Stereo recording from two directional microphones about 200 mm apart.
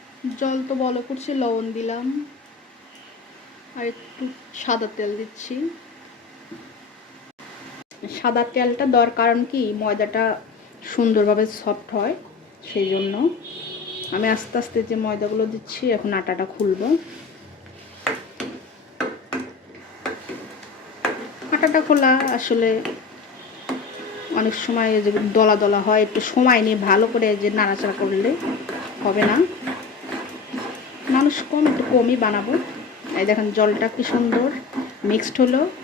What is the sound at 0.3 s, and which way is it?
Speech, 35° left (ahead or behind).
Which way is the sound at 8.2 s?
50° left (ahead or behind).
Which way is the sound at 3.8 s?
35° left (ahead or behind).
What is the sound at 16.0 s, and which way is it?
Speech, 50° left (ahead or behind).